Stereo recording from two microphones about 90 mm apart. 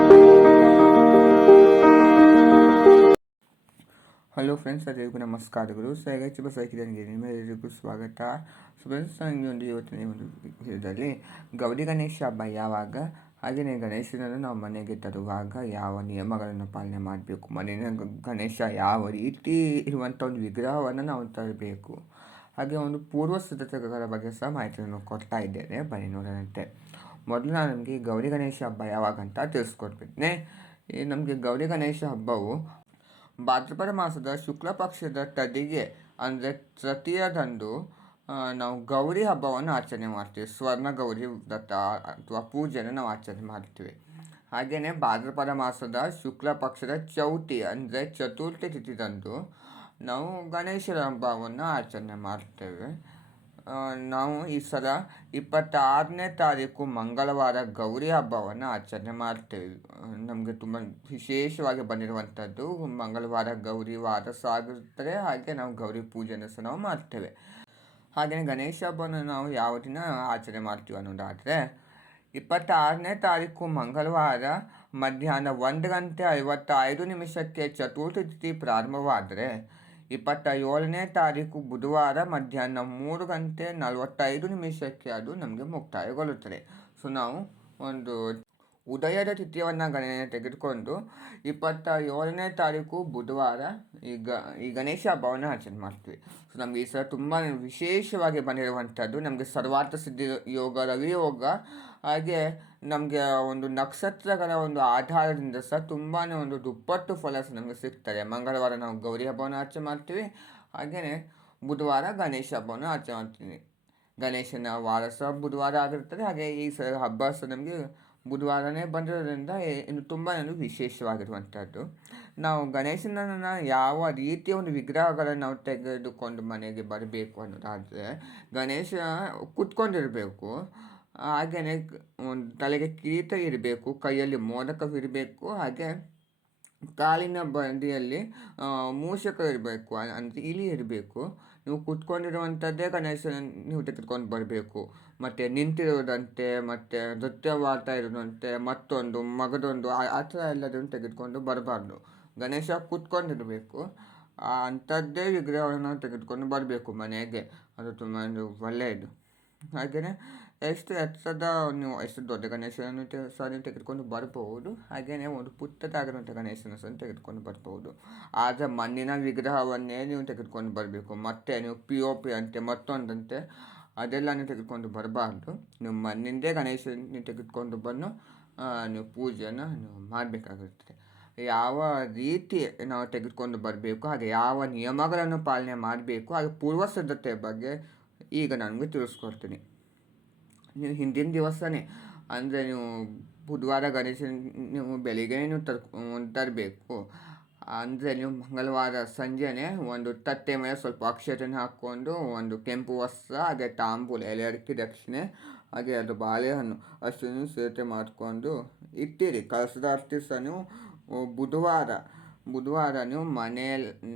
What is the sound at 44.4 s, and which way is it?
Speech, 30° right (ahead or behind).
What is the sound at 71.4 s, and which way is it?
Speech, 35° right (ahead or behind).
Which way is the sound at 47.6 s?
35° right (ahead or behind).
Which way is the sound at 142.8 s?
30° right (ahead or behind).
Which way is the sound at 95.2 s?
30° right (ahead or behind).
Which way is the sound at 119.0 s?
45° right (ahead or behind).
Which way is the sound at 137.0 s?
35° right (ahead or behind).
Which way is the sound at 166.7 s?
40° right (ahead or behind).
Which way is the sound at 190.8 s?
35° right (ahead or behind).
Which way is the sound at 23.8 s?
35° right (ahead or behind).